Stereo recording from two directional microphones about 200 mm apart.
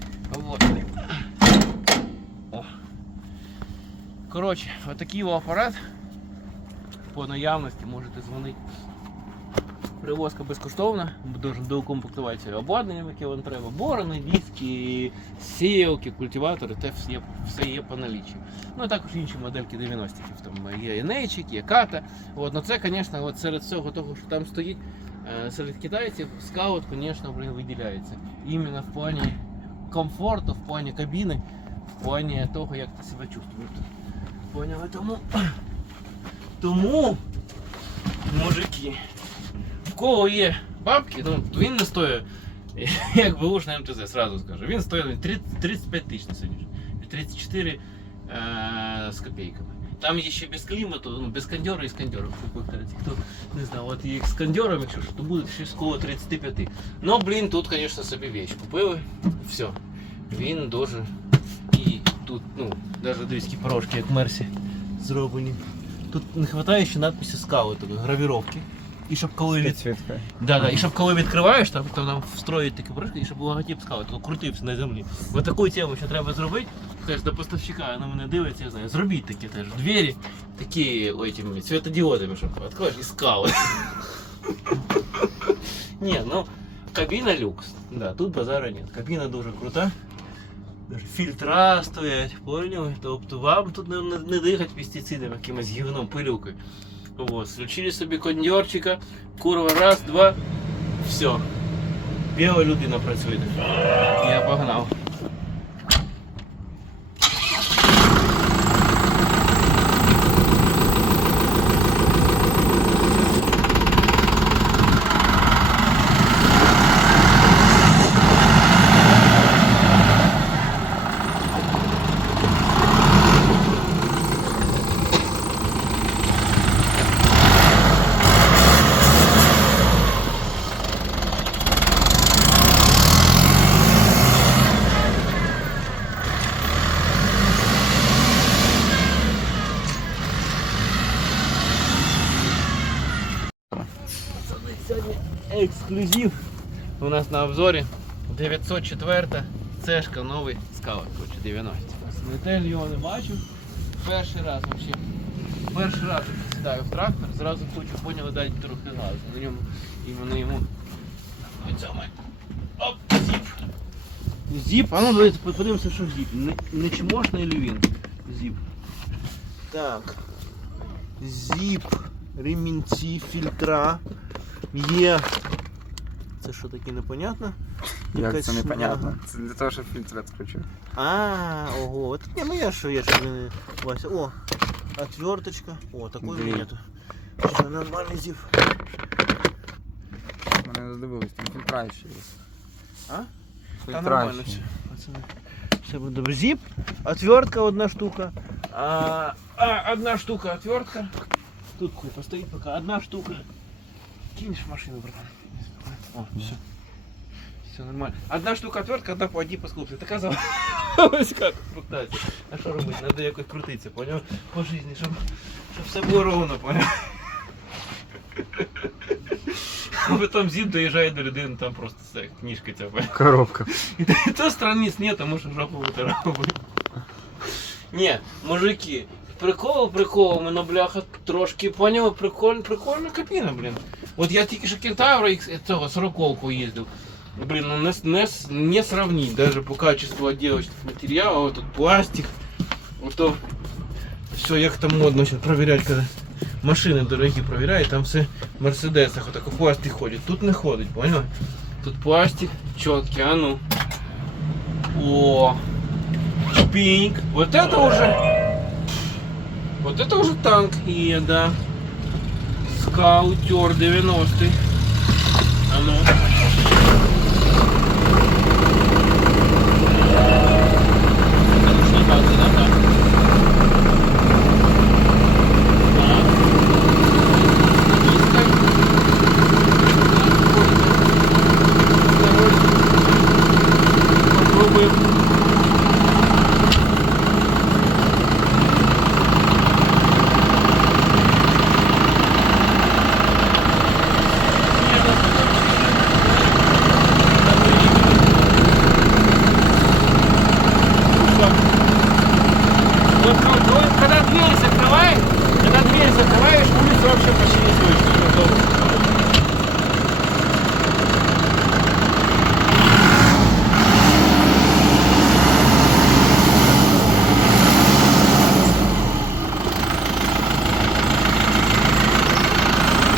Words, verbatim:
Вот. О. Коротше, отакий апарат. По наявності можете дзвонити. Привозка безкоштовна, дуже доукомплектувати обладнанням, яке вам треба. Борони, диски, сіялки, культиватори, те все є, все є по наліччю. Ну, а також інші модельки дев'яностиків. Там є ен ейч, є ката. От, ну це, звісно, от серед всього того, що там стоїть, серед китайців, скаут, звісно, виділяється. Іменно в плані комфорту, в плані кабіни, в плані того, як ти себе чувствуєш. Поняли? Тому, тому, мужики, в кого є бабки, ну, він не стоїть, як беушний ем те зет, сразу скажу, він стоїть тридцять п'ять тисяч на сьогодні, тридцять чотири е, з копійками. Там є ще без клімату, ну, без кондьора і з кондьором, хто не знав, от є з кондьором, якщо що, то буде ще з коло тридцять п'ять. Ну, блін, тут, звісно, собі вещь купили, все, він дуже, і тут, ну, навіть дивіться порожки, як Мерсі, зроблені. Тут не вистачає ще надписи скаут, гравіровки. І щоб коли від... да, да, і щоб коли відкриваєш, там, там, там встроїть такі порожки, і щоб логотип скаут, то крутився на землі. Ось таку тему ще треба зробити. Теж до поставщика на мене дивиться, я знаю, зробіть такі теж двері, такі ой, світодіодами, щоб відкриваєш і скаут. Ні, ну, кабіна люкс, да, тут базара нет. Кабіна дуже крута. Фільтра стоять, поняли? Тобто вам тут не, не, не дихать пестицидами, якимось гівном, пилюкою. Вот, включили собі кондьорчика, курва, раз, два, все. Біла людина працює. Я погнав. Ексклюзив у нас на обзорі дев'ятсот четверта цешка, новий скаут, дев'яносто. Деталь його не бачу. Перший раз взагалі. Перший раз сідаю в трактор, зразу хочу поняли дати трохи газу. На ньому іменно йому. Оп, зіп. Зіп, а ну давайте подивимося, що зіп. Не, не чмошний ли він? Зіп. Так. Зіп, ремінці, фільтра. Є. Це що таке, непонятно? Як Якась це непонятно? Шна... Це для того, щоб фільтр відкручив. А, ого. Так, не, ну я що, я ж не... Вася. О, отверточка. О, такой Блин. нету. Что, нормальный зип. Мене задивилось, там фільтра ще є. А? Та нормально все. Все буде добре. Зип, отвертка одна штука. А, а, одна штука отвертка. Тут хуй постоит пока. Одна штука. Кинешь в машину, братан. О, все. Все нормально. Одна штука отвертка, одна по одній поскупці. Так казав. Ось як крутаться. А що робити? Надо якось крутитися, поняв? По житті, щоб, щоб все було ровно, поняв? А потім зіп доїжджає до людини, там просто все, книжка ця, поняв? Коробка. І то страниць нет, а може жопу витирав. Ні, мужики, прикол приколом, но бляха трошки, поняв, прикольна, прикольна кабіна, блін. От я тільки що Кентавра цього сороковку їздив. Блин, ну не, не, не сравнить даже по качеству отделочных материалов. Вот тут пластик. Вот то все, як там модно сейчас проверять, когда машины дорогие проверяют, там все в Мерседесах вот такой пластик ходит. Тут не ходит, понял? Тут пластик четкий, а ну. О, шпинг. Вот это уже, вот это уже танк и да. Скаутер девяностый. А ну.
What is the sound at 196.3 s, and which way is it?
Speech, 15° right (ahead or behind).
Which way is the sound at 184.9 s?
15° right (ahead or behind).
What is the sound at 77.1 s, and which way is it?
Speech, 5° right (ahead or behind).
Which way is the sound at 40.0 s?
10° right (ahead or behind).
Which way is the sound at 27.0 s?
20° right (ahead or behind).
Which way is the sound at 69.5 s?
45° right (ahead or behind).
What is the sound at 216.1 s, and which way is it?
Speech, 5° right (ahead or behind).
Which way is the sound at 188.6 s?
5° left (ahead or behind).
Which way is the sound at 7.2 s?
5° left (ahead or behind).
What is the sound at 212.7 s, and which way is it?
Speech, 5° right (ahead or behind).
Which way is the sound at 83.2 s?
10° right (ahead or behind).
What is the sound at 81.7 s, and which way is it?
Speech, 15° right (ahead or behind).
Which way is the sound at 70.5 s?
10° right (ahead or behind).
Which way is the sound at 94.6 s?
10° right (ahead or behind).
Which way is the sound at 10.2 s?
15° right (ahead or behind).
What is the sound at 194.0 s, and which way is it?
Speech, 15° left (ahead or behind).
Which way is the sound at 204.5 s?
10° right (ahead or behind).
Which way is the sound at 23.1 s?
20° right (ahead or behind).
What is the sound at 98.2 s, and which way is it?
Speech, 10° left (ahead or behind).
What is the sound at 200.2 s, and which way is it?
Speech, 10° right (ahead or behind).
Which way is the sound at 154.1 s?
30° right (ahead or behind).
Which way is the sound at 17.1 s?
10° right (ahead or behind).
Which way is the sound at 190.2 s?
20° right (ahead or behind).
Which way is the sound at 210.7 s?
25° right (ahead or behind).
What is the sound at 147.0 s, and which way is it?
Speech, 15° right (ahead or behind).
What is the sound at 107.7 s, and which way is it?
Vehicle, 10° left (ahead or behind).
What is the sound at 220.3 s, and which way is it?
Speech, 15° right (ahead or behind).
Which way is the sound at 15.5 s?
40° right (ahead or behind).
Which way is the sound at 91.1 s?
10° right (ahead or behind).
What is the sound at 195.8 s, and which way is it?
Speech, 5° left (ahead or behind).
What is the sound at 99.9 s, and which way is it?
Speech, 5° left (ahead or behind).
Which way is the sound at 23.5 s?
45° right (ahead or behind).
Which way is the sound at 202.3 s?
25° right (ahead or behind).